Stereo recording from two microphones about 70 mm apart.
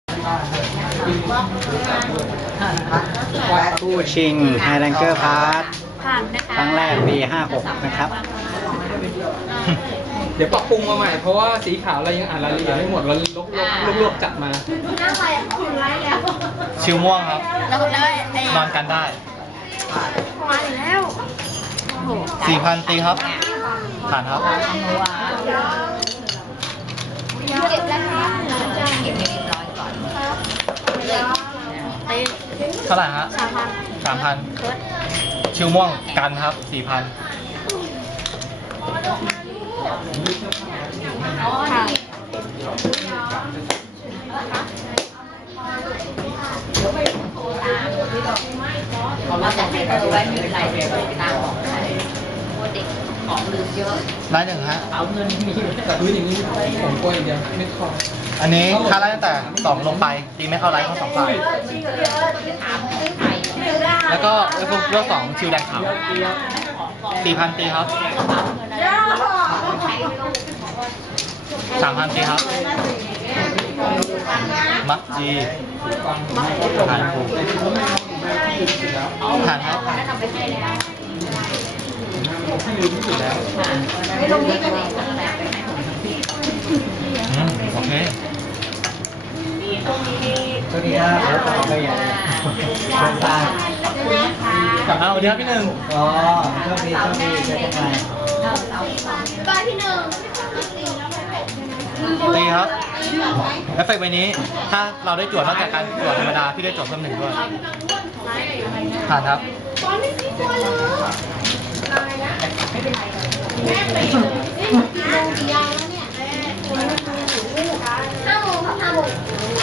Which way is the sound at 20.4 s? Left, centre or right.
Left.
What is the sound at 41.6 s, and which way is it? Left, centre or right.
Speech, centre.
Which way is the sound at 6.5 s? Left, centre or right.
Centre.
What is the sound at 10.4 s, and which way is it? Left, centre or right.
Speech, right.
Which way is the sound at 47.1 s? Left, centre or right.
Centre.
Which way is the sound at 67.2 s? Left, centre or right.
Right.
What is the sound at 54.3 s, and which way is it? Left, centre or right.
Speech, right.